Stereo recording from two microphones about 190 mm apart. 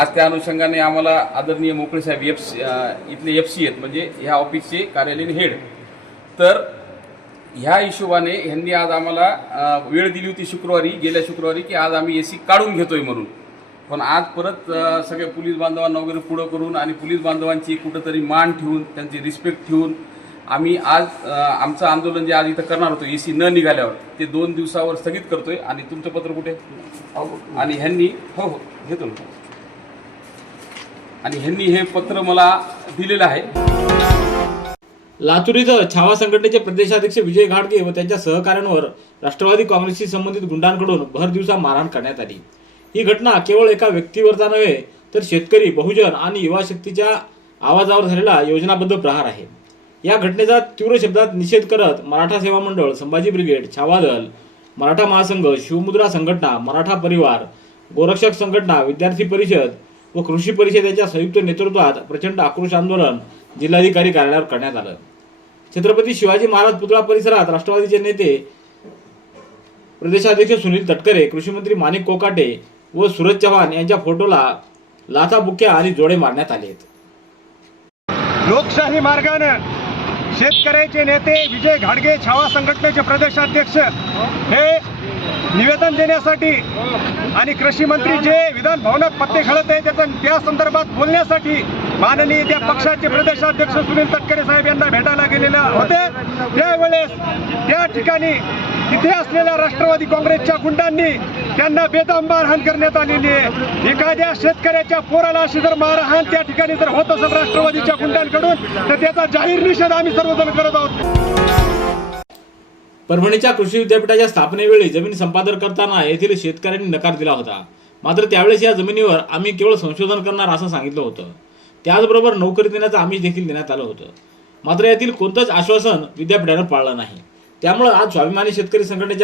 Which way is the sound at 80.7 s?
15° left (ahead or behind).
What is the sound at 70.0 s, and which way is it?
A man's voice, 40° left (ahead or behind).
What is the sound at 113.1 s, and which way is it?
A man's voice, 45° left (ahead or behind).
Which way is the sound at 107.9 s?
15° left (ahead or behind).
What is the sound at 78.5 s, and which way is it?
Speech, 25° left (ahead or behind).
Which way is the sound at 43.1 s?
45° left (ahead or behind).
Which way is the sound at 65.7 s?
45° left (ahead or behind).